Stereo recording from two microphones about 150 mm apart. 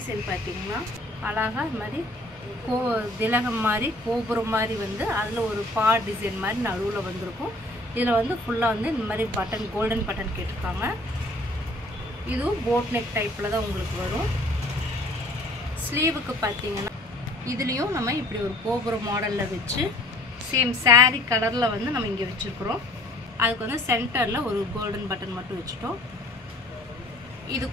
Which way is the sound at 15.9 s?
20° right (ahead or behind).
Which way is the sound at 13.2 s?
15° right (ahead or behind).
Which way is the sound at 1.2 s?
10° right (ahead or behind).